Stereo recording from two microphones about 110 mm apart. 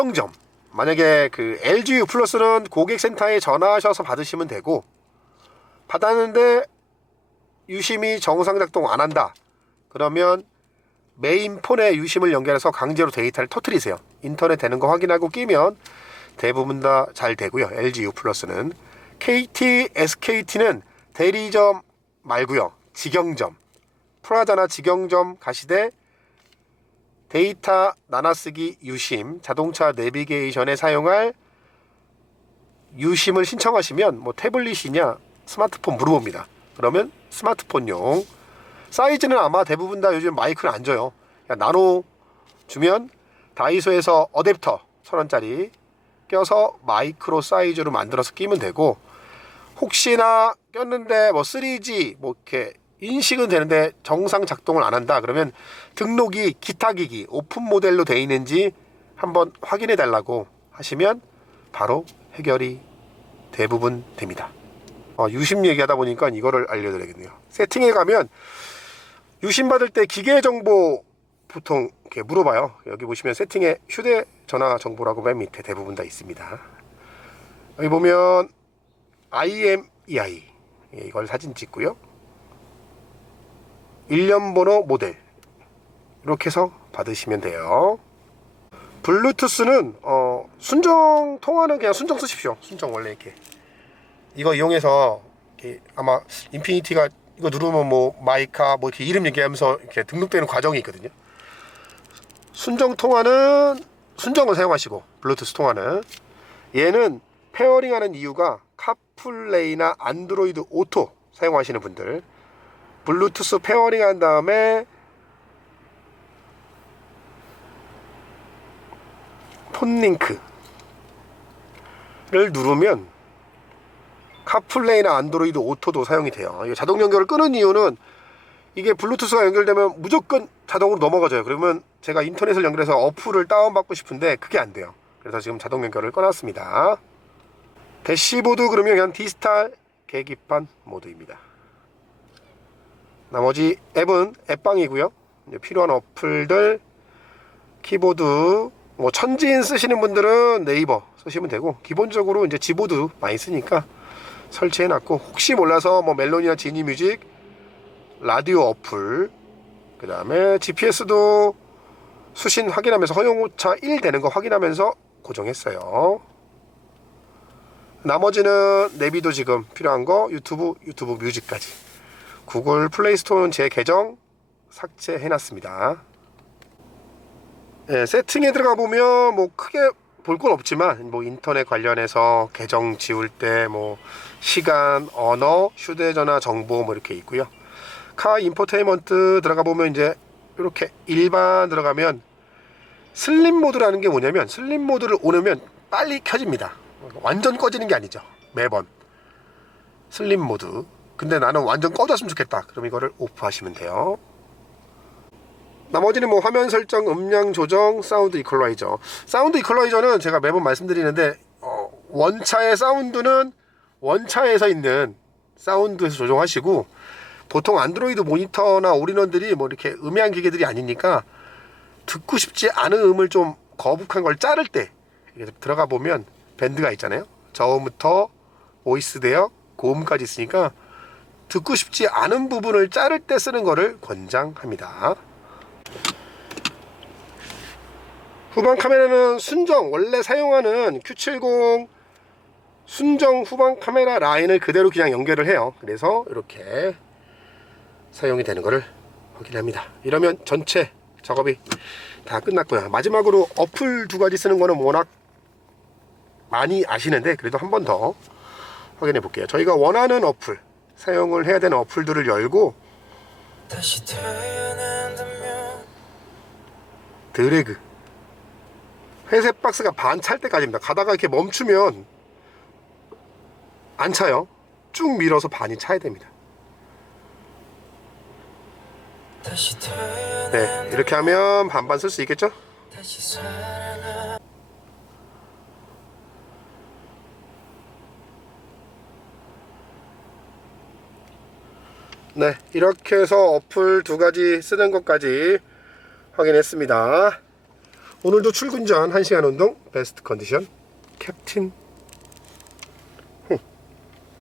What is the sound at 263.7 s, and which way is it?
Music, centre (ahead or behind).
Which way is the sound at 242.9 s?
Centre (ahead or behind).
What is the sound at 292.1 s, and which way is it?
Speech, centre (ahead or behind).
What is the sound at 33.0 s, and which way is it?
Speech, centre (ahead or behind).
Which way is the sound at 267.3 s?
Centre (ahead or behind).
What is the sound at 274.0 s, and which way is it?
Speech, centre (ahead or behind).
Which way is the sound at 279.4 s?
5° left (ahead or behind).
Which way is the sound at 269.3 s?
Centre (ahead or behind).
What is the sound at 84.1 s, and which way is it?
Speech, centre (ahead or behind).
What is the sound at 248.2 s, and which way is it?
Speech, centre (ahead or behind).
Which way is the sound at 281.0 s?
Centre (ahead or behind).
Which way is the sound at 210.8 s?
Centre (ahead or behind).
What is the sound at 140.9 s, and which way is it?
Speech, centre (ahead or behind).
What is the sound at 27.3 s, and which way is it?
Speech, centre (ahead or behind).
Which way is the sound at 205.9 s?
Centre (ahead or behind).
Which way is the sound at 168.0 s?
5° right (ahead or behind).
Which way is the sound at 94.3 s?
Centre (ahead or behind).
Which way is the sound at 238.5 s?
Centre (ahead or behind).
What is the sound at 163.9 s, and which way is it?
Speech, centre (ahead or behind).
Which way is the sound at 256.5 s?
Centre (ahead or behind).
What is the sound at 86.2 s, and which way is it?
Speech, 5° right (ahead or behind).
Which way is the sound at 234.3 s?
5° right (ahead or behind).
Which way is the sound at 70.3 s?
Centre (ahead or behind).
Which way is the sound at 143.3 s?
Centre (ahead or behind).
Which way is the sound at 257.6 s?
Centre (ahead or behind).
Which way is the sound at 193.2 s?
Centre (ahead or behind).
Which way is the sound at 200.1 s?
Centre (ahead or behind).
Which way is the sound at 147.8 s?
5° right (ahead or behind).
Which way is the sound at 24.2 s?
Centre (ahead or behind).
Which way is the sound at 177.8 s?
Centre (ahead or behind).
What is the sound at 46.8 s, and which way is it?
Speech, centre (ahead or behind).